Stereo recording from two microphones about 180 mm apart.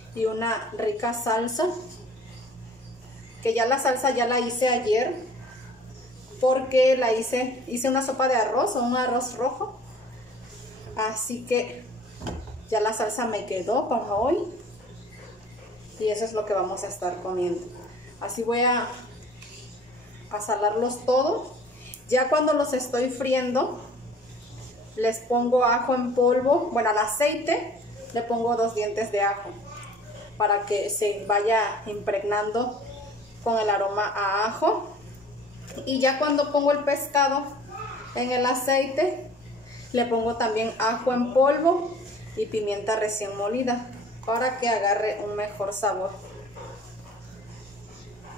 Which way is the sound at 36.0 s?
20° left (ahead or behind).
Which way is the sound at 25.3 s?
10° left (ahead or behind).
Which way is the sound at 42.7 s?
15° left (ahead or behind).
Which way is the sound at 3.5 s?
15° left (ahead or behind).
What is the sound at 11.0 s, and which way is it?
A woman's voice, 15° left (ahead or behind).